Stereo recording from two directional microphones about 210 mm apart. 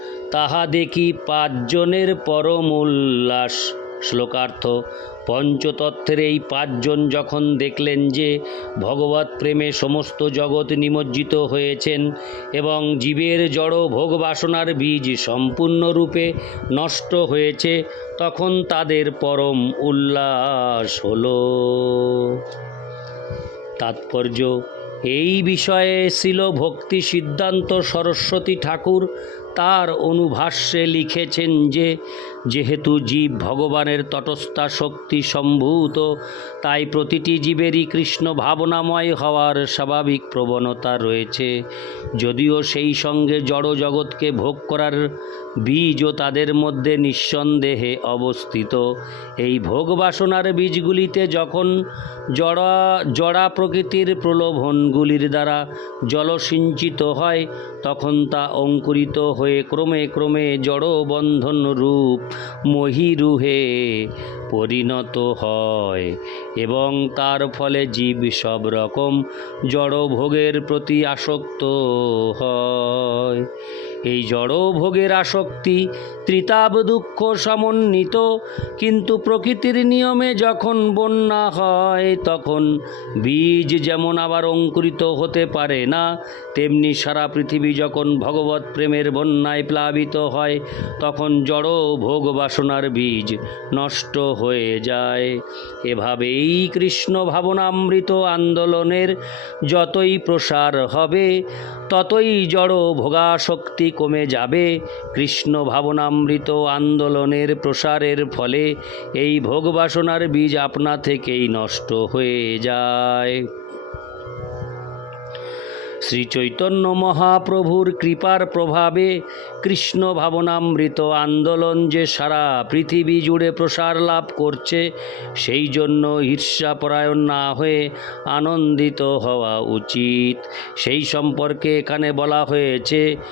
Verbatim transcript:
তাহা দেখি পাঁচজনের পরম উল্লাস। শ্লোকার্থ। পঞ্চতত্ত্বের এই পাঁচজন যখন দেখলেন যে ভগবৎ প্রেমে সমস্ত জগৎ নিমজ্জিত হয়েছেন এবং জীবের জড় ভোগ বাসনার বীজ সম্পূর্ণরূপে নষ্ট হয়েছে, তখন তাদের পরম উল্লাস হল। তাৎপর্য। এই বিষয়ে শ্রীল ভক্তি সিদ্ধান্ত সরস্বতী ঠাকুর তার অনুভাষ্যে লিখেছেন যে যেহেতু জীব ভগবানের তটস্থা শক্তি সম্ভূত, তাই প্রতিটি জীবেরই কৃষ্ণ ভাবনাময় হওয়ার স্বাভাবিক প্রবণতা রয়েছে। যদিও সেই সঙ্গে জড় জগৎকে ভোগ করার বীজও তাদের মধ্যে নিঃসন্দেহে অবস্থিত। এই ভোগ বাসনার বীজগুলিতে যখন জড়া জড়া প্রকৃতির প্রলোভনগুলির দ্বারা জলসিঞ্চিত হয়, তখন তা অঙ্কুরিত হয়ে ক্রমে ক্রমে জড় বন্ধন রূপ মহীরুহে পরিণত হয় এবং তার ফলে জীব সব রকম জড় ভোগের প্রতি আসক্ত হয়। এই জড় ভোগের আসক্তি ত্রিতাপ দুঃখ সমন্বিত, কিন্তু প্রকৃতির নিয়মে যখন বন্যা হয় তখন বীজ যেমন আবার অঙ্কুরিত হতে পারে না, তেমনি সারা পৃথিবী যখন ভগবৎ প্রেমের বন্যায় প্লাবিত হয় তখন জড় ভোগ বাসনার বীজ নষ্ট হয়ে যায়। এভাবেই কৃষ্ণ ভাবনামৃত আন্দোলনের যতই প্রসার হবে ততই জড় ভোগাসক্তি কমে যাবে। কৃষ্ণ ভাবনামৃত আন্দোলনের প্রসারের ফলে এই ভোগ বাসনার বীজ আপনা থেকেই নষ্ট হয়ে যায়। শ্রী চৈতন্য মহাপ্রভুর কৃপার প্রভাবে কৃষ্ণ ভাবনামৃত আন্দোলন যে সারা পৃথিবী জুড়ে প্রসার লাভ করছে, সেই জন্য ঈর্ষাপরায়ণ না হয়ে আনন্দিত হওয়া উচিত। সেই সম্পর্কে এখানে বলা হয়েছে,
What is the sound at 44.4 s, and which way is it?
Speech, 55° left (ahead or behind).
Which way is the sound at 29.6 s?
55° left (ahead or behind).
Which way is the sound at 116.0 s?
50° left (ahead or behind).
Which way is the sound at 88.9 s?
55° left (ahead or behind).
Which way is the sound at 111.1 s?
50° left (ahead or behind).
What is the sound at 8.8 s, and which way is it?
Speech, 45° left (ahead or behind).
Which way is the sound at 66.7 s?
50° left (ahead or behind).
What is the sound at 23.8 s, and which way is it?
A man's voice, 40° left (ahead or behind).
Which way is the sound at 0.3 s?
40° left (ahead or behind).